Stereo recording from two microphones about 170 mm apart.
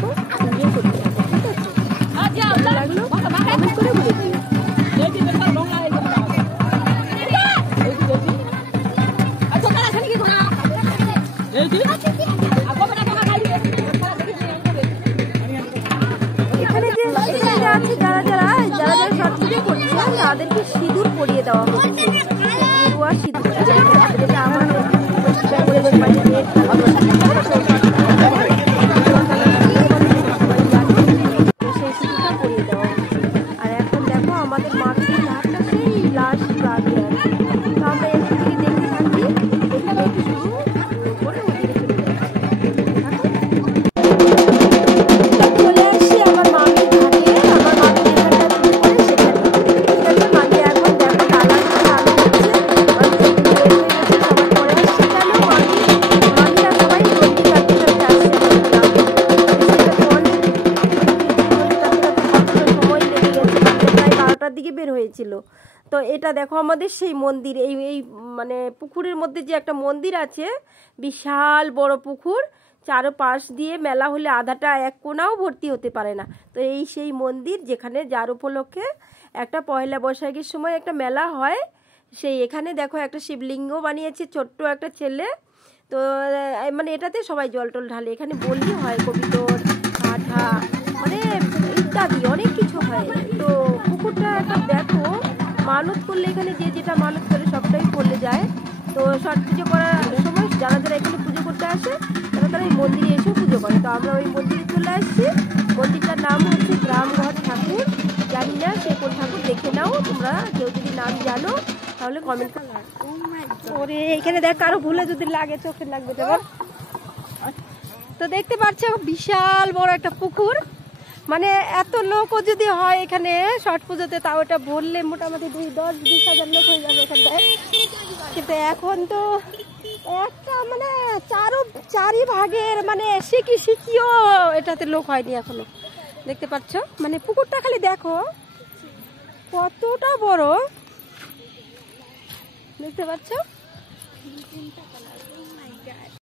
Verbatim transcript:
ইয়ে করতে হবে, ঠিক আছে? ভালো লাগলো কমেন্ট করে বলে দিও। এখানে যে আছে যারা যারা যারা যারা শর্ট ভিডিও করছে তাদেরকে সিঁদুর পরিয়ে দেওয়া হচ্ছে, গেরুয়া সিঁদুর, যেটা আমার সেই সিঁদুরটা পরিয়ে দেওয়া হচ্ছে। আর এখন দেখো আমাদের মাটির ঘাটটা সেই লাস্ট প্রাগে আছে, তো আমরা একটু থেকে দেখতে থাকি, দেখতে দেখতে শুরু করে ওদিকে চলে যাচ্ছি। আমার মাটির ঘাটে আমার মাটির ঘাটটা শুরু করে সেখানে, ঠিক আছে? মাটি এখন দেখো ডালা চালু হচ্ছে, সেখানেও মাটি মাটিরা সবাই নদী কাটতে কাটতে আসছে। সময় লেগে গেছে, প্রায় বারোটার দিকে বের হয়েছিল। তো এটা দেখো আমাদের সেই মন্দির, এই এই মানে পুকুরের মধ্যে যে একটা মন্দির আছে, বিশাল বড় পুকুর, চারপাশ দিয়ে মেলা হলে আধাটা এক কোনাও ভর্তি হতে পারে না। তো এই সেই মন্দির যেখানে যার উপলক্ষে একটা পয়লা বৈশাখের সময় একটা মেলা হয়, সেই এখানে দেখো একটা শিবলিঙ্গ বানিয়েছে ছোট্ট একটা ছেলে। তো মানে এটাতে সবাই জল টল ঢালে, এখানে বলি হয়, কবিতর, কাঠা, মানে ইত্যাদি অনেক কিছু হয়। তো পুকুরটা একটা দেখো, মানত করলে এখানে যে যেটা মানত করে সবটাই করলে যায়। তো ছট পুজো করার সময় যারা যারা এখানে পুজো করতে আসে তারা তারা এই মন্দিরে এসেও পুজো করে। তো আমরা ওই মন্দিরে চলে আসছি। মন্দিরটার নাম হচ্ছে গ্রামঘর ঠাকুর, জানি না সে কোন ঠাকুর, দেখে নাও তোমরা, কেউ যদি নাম জানো তাহলে কমেন্ট করে। ওরে এখানে দেখ, কারো ভুলে যদি লাগে চোখে লাগবে। দেখো তো দেখতে পাচ্ছ বিশাল বড় একটা পুকুর, মানে এত লোকও যদি হয় এখানে ছট পুজোতে, তাও এটা বললে মোটামুটি দুই দশ বিশ হাজার লোক হয়ে যাবে এখানটায়। কিন্তু এখন তো একটা মানে চারো চারি ভাগের মানে শিখি শিখিও এটাতে লোক হয়নি এখনো, দেখতে পাচ্ছ? মানে পুকুরটা খালি দেখো কতটা বড়, দেখতে পাচ্ছ?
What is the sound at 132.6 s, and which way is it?
Speech, 5° left (ahead or behind).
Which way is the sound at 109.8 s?
5° right (ahead or behind).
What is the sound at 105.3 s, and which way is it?
Vehicle, 80° left.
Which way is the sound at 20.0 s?
20° right (ahead or behind).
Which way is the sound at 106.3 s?
90° left.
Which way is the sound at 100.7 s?
80° left.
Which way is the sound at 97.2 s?
55° left (ahead or behind).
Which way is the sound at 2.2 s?
30° right (ahead or behind).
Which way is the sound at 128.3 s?
Centre (ahead or behind).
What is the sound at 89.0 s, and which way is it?
Music, 75° left (ahead or behind).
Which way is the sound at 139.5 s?
30° left (ahead or behind).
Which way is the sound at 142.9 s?
15° left (ahead or behind).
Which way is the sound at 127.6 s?
35° right (ahead or behind).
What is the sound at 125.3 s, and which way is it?
Speech, 20° left (ahead or behind).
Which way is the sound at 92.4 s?
80° left.